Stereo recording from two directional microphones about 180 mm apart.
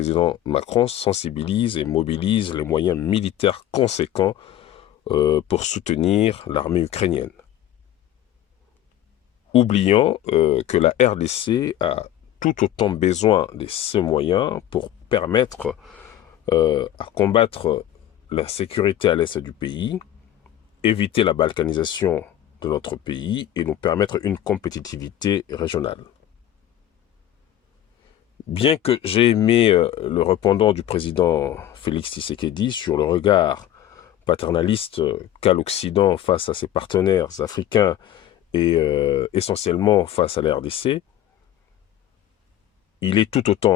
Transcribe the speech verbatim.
Le président Macron sensibilise et mobilise les moyens militaires conséquents euh, pour soutenir l'armée ukrainienne. Oubliant euh, que la R D C a tout autant besoin de ces moyens pour permettre euh, à combattre l'insécurité à l'est du pays, éviter la balkanisation de notre pays et nous permettre une compétitivité régionale. Bien que j'ai aimé euh, le répondant du président Félix Tshisekedi sur le regard paternaliste qu'a l'Occident face à ses partenaires africains et euh, essentiellement face à la R D C, il est tout autant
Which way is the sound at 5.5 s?
40° left (ahead or behind).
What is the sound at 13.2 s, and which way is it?
Speech, 25° left (ahead or behind).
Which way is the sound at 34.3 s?
30° left (ahead or behind).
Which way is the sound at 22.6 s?
25° left (ahead or behind).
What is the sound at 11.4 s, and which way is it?
Speech, 20° left (ahead or behind).